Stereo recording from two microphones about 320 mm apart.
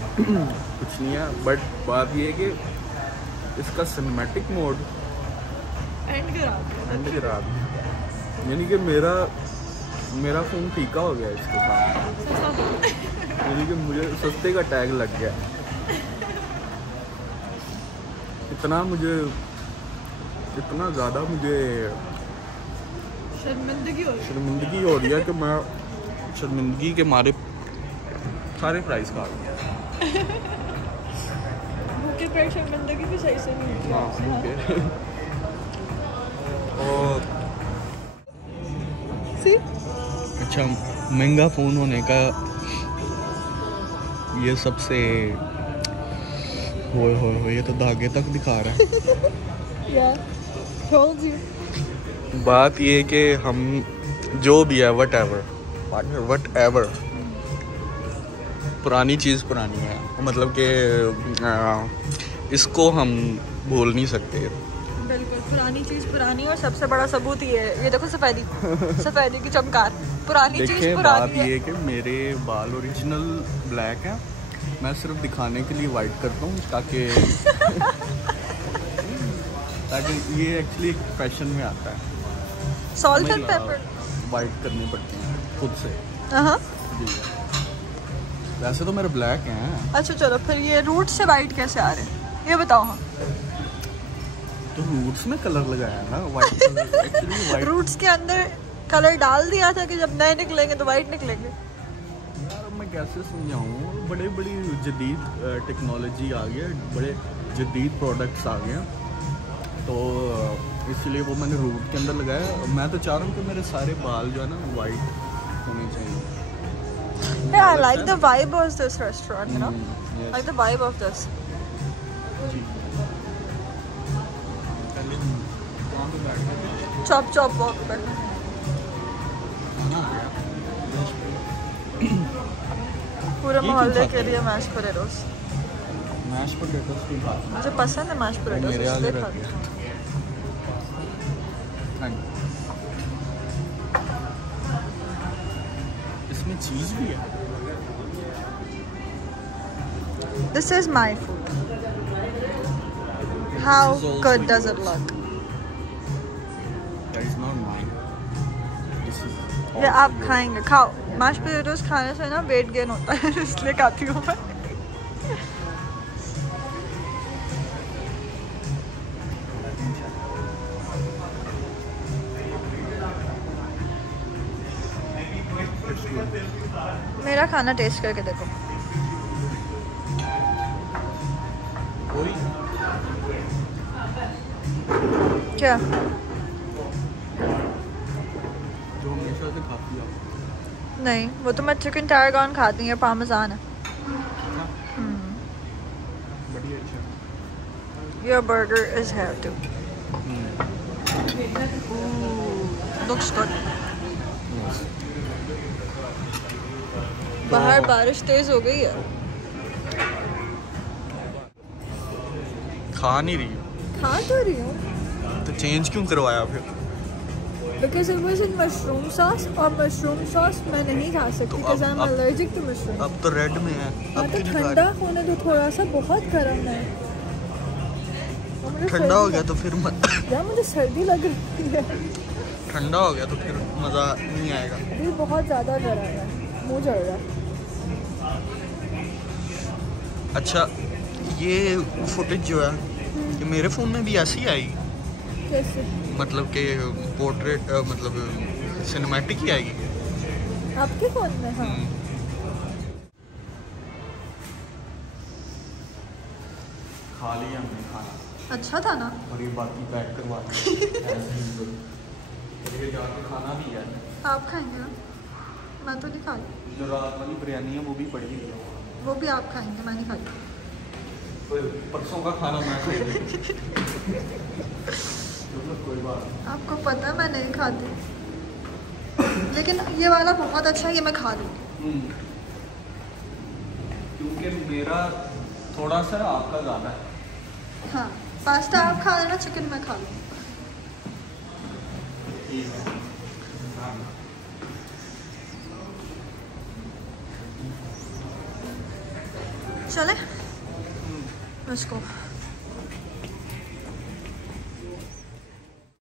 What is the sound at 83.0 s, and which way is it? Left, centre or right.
A woman's voice, centre.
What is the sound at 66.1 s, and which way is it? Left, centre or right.
Speech, left.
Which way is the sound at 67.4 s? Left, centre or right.
Centre.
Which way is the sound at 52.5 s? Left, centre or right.
Centre.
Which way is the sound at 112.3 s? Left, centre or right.
Centre.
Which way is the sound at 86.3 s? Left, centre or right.
Centre.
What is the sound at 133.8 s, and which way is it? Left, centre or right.
Speech, centre.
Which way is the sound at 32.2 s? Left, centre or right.
Left.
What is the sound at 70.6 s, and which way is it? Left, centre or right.
A woman's voice, centre.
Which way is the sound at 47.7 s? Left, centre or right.
Right.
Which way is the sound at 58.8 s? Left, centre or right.
Centre.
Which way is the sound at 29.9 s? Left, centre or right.
Left.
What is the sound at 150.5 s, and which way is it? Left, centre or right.
A child's voice, centre.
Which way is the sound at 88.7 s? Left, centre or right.
Centre.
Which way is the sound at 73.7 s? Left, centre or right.
Centre.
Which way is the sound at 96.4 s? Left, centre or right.
Centre.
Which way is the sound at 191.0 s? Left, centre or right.
Centre.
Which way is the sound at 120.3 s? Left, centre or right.
Centre.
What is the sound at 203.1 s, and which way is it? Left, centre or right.
Speech, centre.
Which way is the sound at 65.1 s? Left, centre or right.
Left.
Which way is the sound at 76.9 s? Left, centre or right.
Centre.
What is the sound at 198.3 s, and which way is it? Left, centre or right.
Speech, centre.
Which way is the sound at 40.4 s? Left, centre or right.
Right.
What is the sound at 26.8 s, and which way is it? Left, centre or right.
Speech, right.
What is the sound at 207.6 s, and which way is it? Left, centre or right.
Speech, centre.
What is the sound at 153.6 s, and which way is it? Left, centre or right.
A child's voice, centre.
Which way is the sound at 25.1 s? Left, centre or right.
Centre.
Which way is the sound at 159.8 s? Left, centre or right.
Centre.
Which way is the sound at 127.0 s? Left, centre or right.
Centre.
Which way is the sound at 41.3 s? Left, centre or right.
Right.